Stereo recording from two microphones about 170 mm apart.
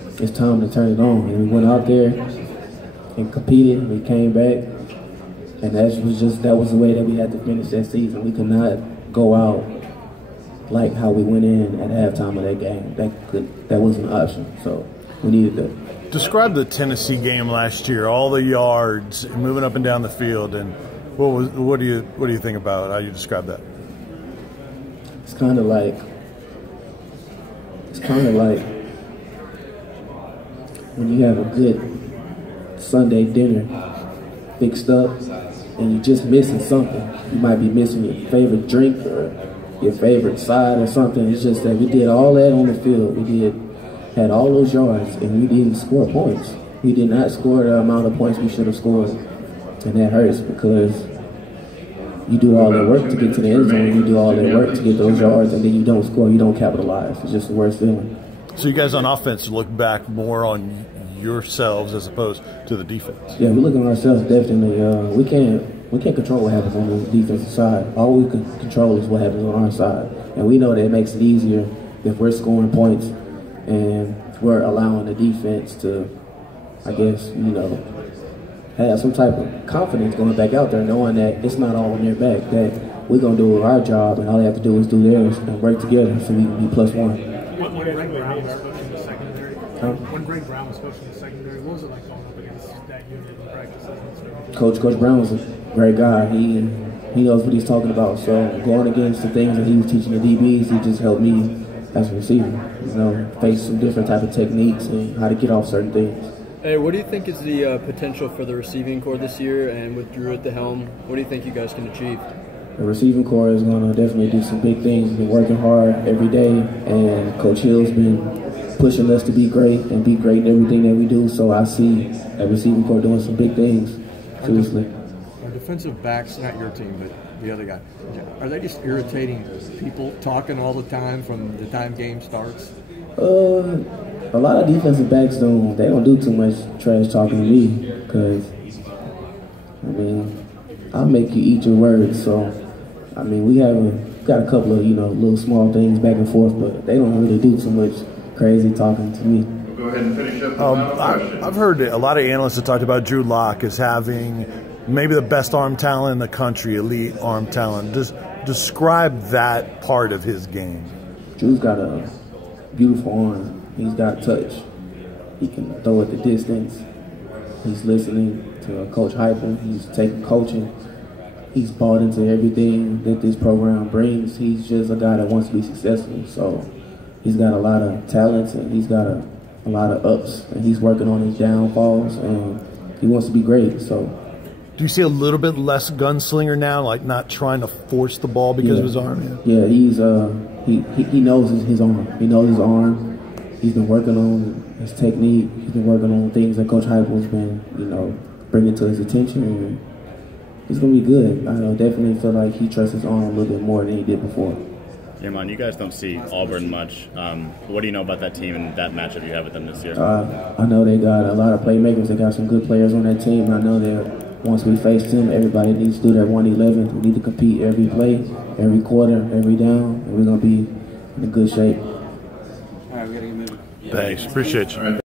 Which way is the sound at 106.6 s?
55° left (ahead or behind).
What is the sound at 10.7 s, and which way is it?
Speech, 30° left (ahead or behind).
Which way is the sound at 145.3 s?
25° left (ahead or behind).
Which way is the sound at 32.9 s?
25° left (ahead or behind).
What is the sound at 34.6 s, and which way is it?
A man's voice, 30° left (ahead or behind).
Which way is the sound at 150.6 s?
20° left (ahead or behind).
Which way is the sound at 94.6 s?
10° left (ahead or behind).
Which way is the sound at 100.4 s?
25° left (ahead or behind).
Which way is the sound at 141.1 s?
25° left (ahead or behind).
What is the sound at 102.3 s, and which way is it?
A man's voice, 25° left (ahead or behind).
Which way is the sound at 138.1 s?
30° left (ahead or behind).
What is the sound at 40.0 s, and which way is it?
A man's voice, 25° left (ahead or behind).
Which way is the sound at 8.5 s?
30° left (ahead or behind).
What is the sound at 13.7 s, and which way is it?
Speech, 30° left (ahead or behind).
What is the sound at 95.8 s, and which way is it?
A man's voice, 25° left (ahead or behind).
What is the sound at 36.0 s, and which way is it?
A man's voice, 30° left (ahead or behind).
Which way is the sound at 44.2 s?
25° left (ahead or behind).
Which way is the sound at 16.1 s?
25° left (ahead or behind).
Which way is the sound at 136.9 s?
25° left (ahead or behind).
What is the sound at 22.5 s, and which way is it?
A man's voice, 25° left (ahead or behind).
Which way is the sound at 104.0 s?
25° left (ahead or behind).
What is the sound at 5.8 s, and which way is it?
Speech, 30° left (ahead or behind).